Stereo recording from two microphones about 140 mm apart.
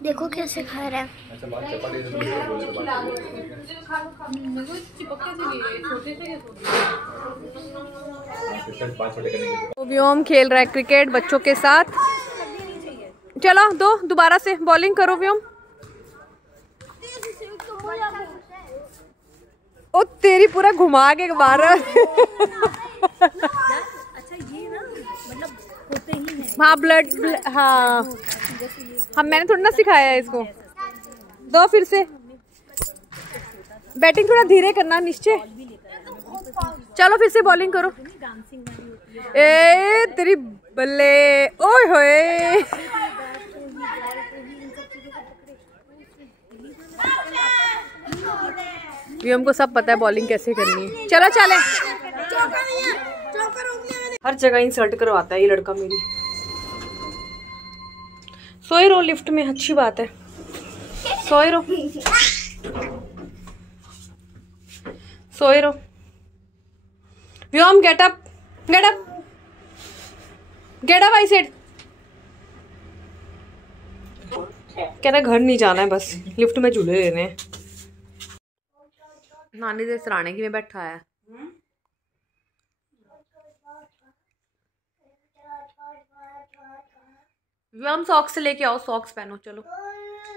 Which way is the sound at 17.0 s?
15° right (ahead or behind).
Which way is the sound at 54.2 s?
5° left (ahead or behind).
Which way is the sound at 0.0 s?
10° right (ahead or behind).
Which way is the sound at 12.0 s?
25° right (ahead or behind).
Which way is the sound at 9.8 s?
25° left (ahead or behind).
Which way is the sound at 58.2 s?
10° left (ahead or behind).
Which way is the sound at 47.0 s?
50° right (ahead or behind).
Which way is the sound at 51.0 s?
5° left (ahead or behind).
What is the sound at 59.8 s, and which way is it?
Speech, 5° left (ahead or behind).